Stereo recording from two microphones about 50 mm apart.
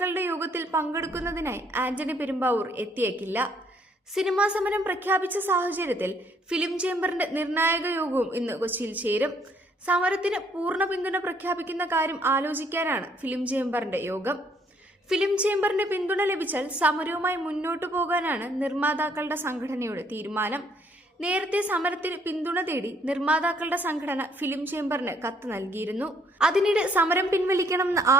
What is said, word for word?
ങ്ങളുടെ യോഗത്തിൽ പങ്കെടുക്കുന്നതിനായി ആന്റണി പെരുമ്പാവൂർ എത്തിയേക്കില്ല. സിനിമാ സമരം പ്രഖ്യാപിച്ച സാഹചര്യത്തിൽ ഫിലിം ചേംബറിന്റെ നിർണായക യോഗവും ഇന്ന് കൊച്ചിയിൽ ചേരും. സമരത്തിന് പൂർണ്ണ പിന്തുണ പ്രഖ്യാപിക്കുന്ന കാര്യം ആലോചിക്കാനാണ് ഫിലിം ചേംബറിന്റെ യോഗം. ഫിലിം ചേംബറിന്റെ പിന്തുണ ലഭിച്ചാൽ സമരവുമായി മുന്നോട്ടു പോകാനാണ് നിർമ്മാതാക്കളുടെ സംഘടനയുടെ തീരുമാനം. നേരത്തെ സമരത്തിന് പിന്തുണ തേടി നിർമ്മാതാക്കളുടെ സംഘടന ഫിലിം ചേംബറിന് കത്ത് നൽകിയിരുന്നു. അതിനിടെ സമരം പിൻവലിക്കണമെന്ന്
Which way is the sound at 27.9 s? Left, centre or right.
Right.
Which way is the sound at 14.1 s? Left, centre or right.
Right.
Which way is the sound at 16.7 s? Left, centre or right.
Right.